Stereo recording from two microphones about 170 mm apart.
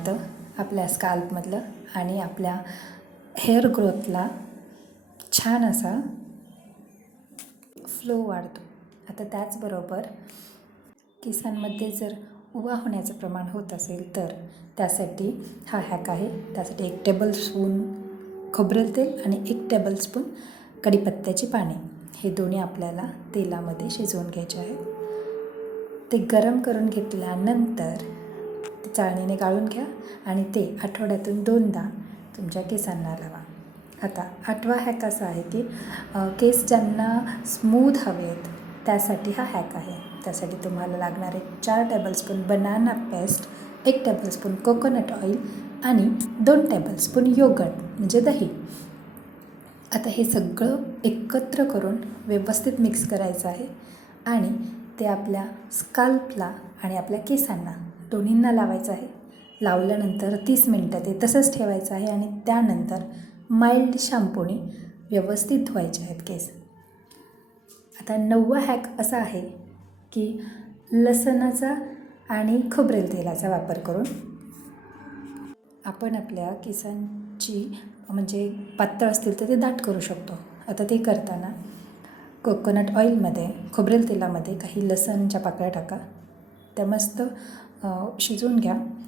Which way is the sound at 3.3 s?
30° right (ahead or behind).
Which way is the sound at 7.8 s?
35° right (ahead or behind).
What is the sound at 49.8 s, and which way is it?
A woman's voice, 25° right (ahead or behind).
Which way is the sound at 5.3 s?
30° right (ahead or behind).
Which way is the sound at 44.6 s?
25° right (ahead or behind).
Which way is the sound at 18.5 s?
35° right (ahead or behind).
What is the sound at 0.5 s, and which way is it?
A woman's voice, 25° right (ahead or behind).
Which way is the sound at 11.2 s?
30° right (ahead or behind).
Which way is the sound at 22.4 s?
30° right (ahead or behind).